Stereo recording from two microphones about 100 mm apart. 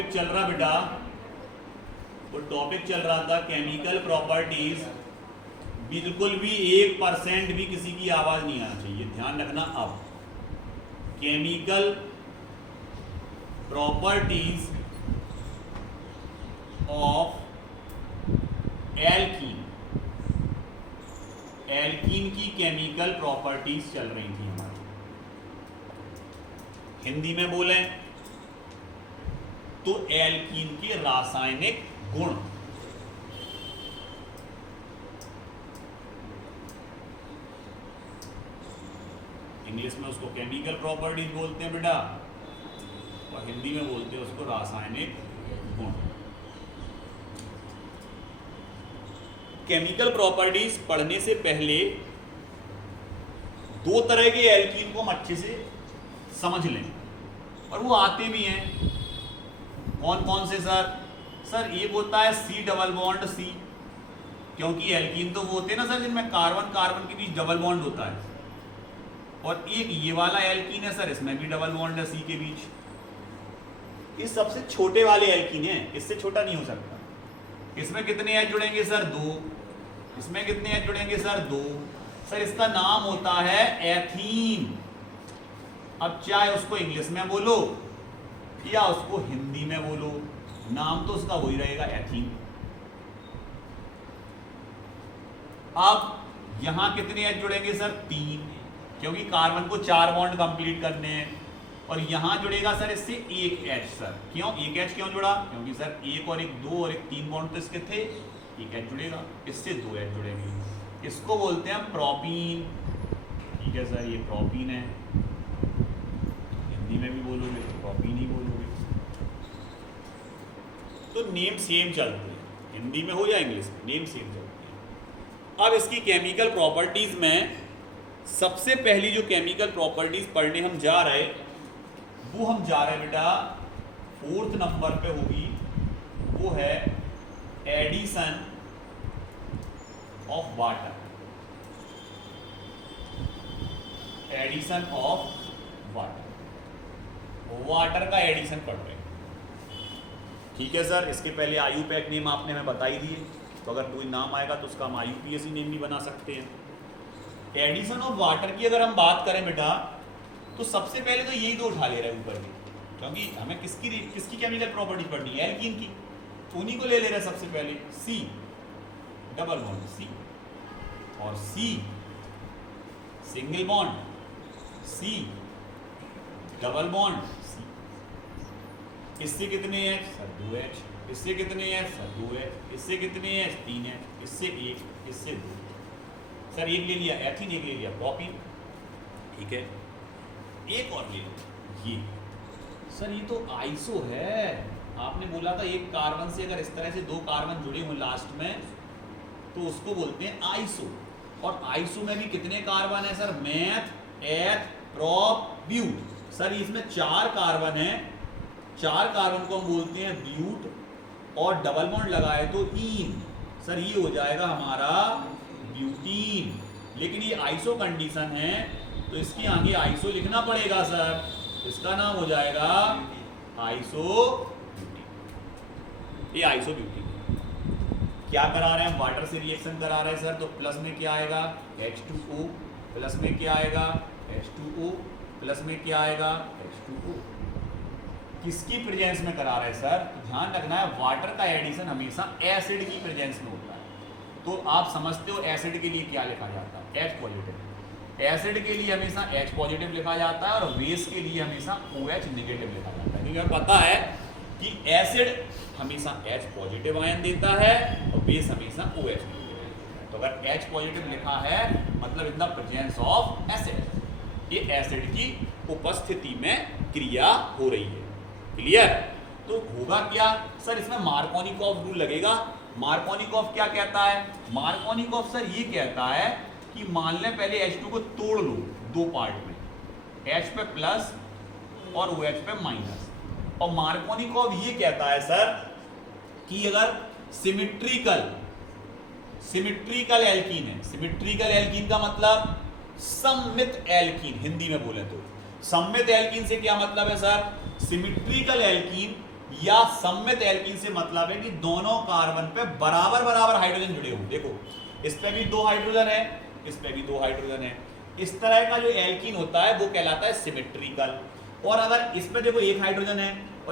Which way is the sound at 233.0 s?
45° right (ahead or behind).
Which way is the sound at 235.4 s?
45° right (ahead or behind).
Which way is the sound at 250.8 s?
30° right (ahead or behind).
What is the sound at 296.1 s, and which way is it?
Speech, 80° right.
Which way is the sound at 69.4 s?
15° right (ahead or behind).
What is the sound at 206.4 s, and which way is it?
A man's voice, 60° right (ahead or behind).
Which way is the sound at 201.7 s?
55° right (ahead or behind).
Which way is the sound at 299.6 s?
75° right (ahead or behind).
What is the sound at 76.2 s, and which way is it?
A man's voice, 35° right (ahead or behind).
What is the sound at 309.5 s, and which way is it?
Speech, 90° right.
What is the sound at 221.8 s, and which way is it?
Speech, 60° right (ahead or behind).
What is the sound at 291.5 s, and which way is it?
Speech, 60° right (ahead or behind).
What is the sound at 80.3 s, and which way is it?
A man's voice, 15° right (ahead or behind).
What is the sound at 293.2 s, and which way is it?
A man's voice, 65° right (ahead or behind).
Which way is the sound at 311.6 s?
60° right (ahead or behind).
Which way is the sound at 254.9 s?
55° right (ahead or behind).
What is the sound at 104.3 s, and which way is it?
A man's voice, 15° right (ahead or behind).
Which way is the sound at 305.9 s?
90° right.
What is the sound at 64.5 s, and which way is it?
A man's voice, 15° right (ahead or behind).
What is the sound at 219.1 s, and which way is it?
Speech, 60° right (ahead or behind).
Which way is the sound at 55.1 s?
30° right (ahead or behind).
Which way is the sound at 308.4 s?
50° right (ahead or behind).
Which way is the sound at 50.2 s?
85° right.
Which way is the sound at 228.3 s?
45° right (ahead or behind).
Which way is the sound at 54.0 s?
90° right.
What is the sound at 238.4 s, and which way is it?
Speech, 40° right (ahead or behind).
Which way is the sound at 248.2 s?
40° right (ahead or behind).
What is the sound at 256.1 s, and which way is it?
Speech, 90° right.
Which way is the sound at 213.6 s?
50° right (ahead or behind).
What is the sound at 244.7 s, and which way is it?
Speech, 40° right (ahead or behind).